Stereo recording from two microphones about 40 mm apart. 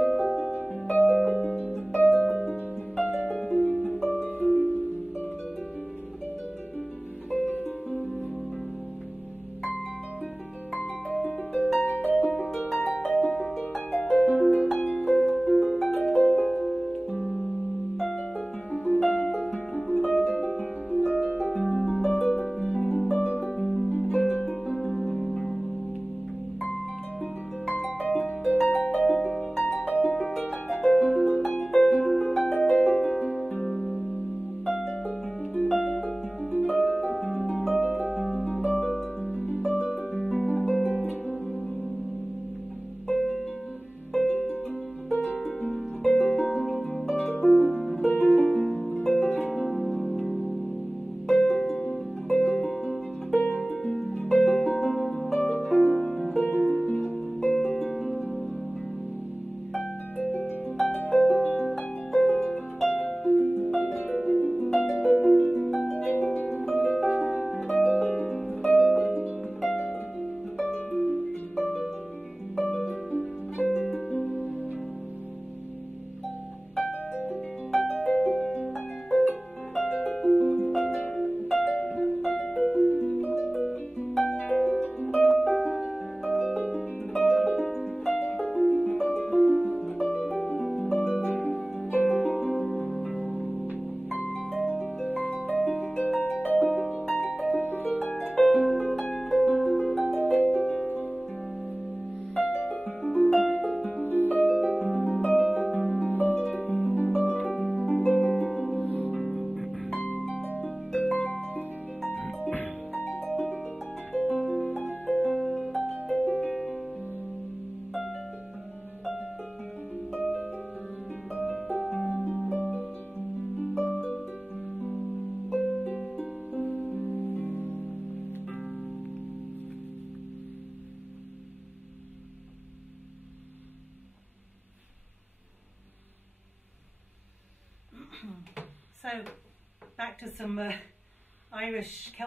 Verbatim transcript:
So back to some uh, Irish Celtic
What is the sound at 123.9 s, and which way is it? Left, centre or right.
Harp, centre.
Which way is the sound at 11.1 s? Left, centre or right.
Left.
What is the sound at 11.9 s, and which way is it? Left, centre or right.
Harp, left.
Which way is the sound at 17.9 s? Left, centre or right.
Centre.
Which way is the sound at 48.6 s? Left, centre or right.
Centre.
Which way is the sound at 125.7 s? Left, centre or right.
Left.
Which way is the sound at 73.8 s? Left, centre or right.
Centre.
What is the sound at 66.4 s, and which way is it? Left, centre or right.
Harp, left.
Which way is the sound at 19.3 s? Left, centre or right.
Centre.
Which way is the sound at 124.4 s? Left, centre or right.
Centre.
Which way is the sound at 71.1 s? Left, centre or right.
Centre.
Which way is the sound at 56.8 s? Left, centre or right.
Left.